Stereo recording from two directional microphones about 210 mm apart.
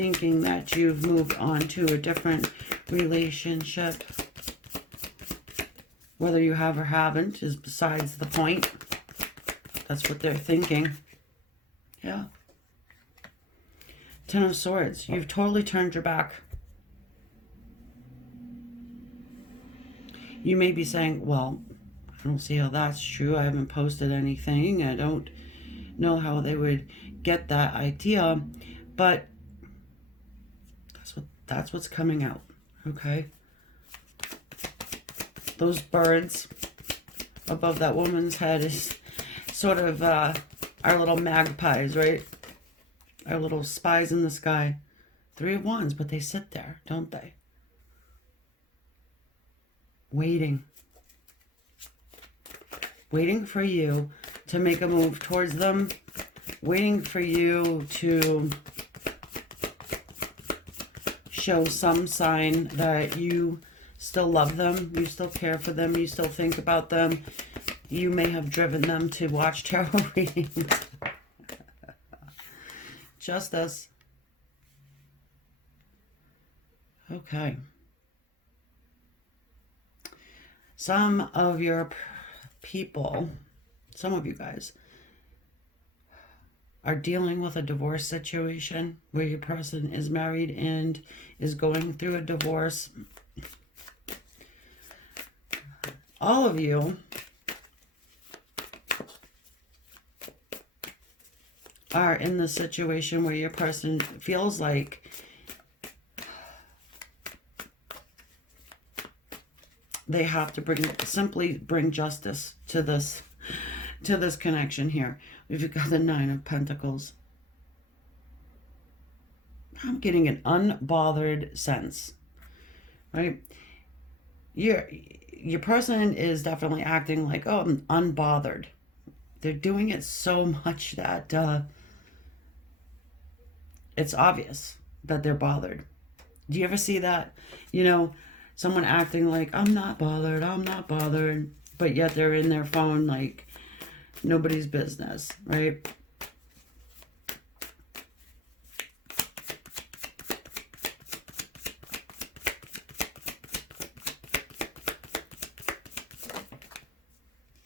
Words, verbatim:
thinking that you've moved on to a different relationship. Whether you have or haven't is besides the point. That's what they're thinking. Yeah. Ten of Swords. You've totally turned your back. You may be saying, well, I don't see how that's true. I haven't posted anything. I don't know how they would get that idea. But that's what that's what's coming out. Okay? Those birds above that woman's head is sort of uh, our little magpies, right? Our little spies in the sky. Three of Wands, but they sit there, don't they? Waiting. Waiting for you to make a move towards them. Waiting for you to show some sign that you still love them. You still care for them. You still think about them. You may have driven them to watch tarot readings. Justice. Okay. Some of your people, some of you guys, are dealing with a divorce situation where your person is married and is going through a divorce. All of you are in the situation where your person feels like they have to bring simply bring justice to this to this connection here. We've got the Nine of Pentacles. I'm getting an unbothered sense, right? Your your person is definitely acting like, oh, I'm unbothered. They're doing it so much that uh, it's obvious that they're bothered. Do you ever see that? You know, someone acting like, I'm not bothered, I'm not bothered, but yet they're in their phone like nobody's business, right?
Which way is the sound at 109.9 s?
40° left (ahead or behind).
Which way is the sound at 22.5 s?
35° left (ahead or behind).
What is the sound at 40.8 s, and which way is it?
Speech, 35° left (ahead or behind).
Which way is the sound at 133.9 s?
40° left (ahead or behind).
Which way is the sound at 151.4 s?
30° left (ahead or behind).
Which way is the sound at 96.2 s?
35° left (ahead or behind).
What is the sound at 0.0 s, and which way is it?
Speech, 35° left (ahead or behind).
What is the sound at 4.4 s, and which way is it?
Shuffling cards, 35° left (ahead or behind).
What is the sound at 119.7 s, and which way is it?
Speech, 40° left (ahead or behind).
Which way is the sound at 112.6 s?
35° left (ahead or behind).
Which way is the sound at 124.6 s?
40° left (ahead or behind).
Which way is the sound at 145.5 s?
35° left (ahead or behind).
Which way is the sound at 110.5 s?
35° left (ahead or behind).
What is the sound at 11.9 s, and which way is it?
Speech, 40° left (ahead or behind).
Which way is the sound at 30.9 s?
35° left (ahead or behind).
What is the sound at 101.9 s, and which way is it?
Speech, 35° left (ahead or behind).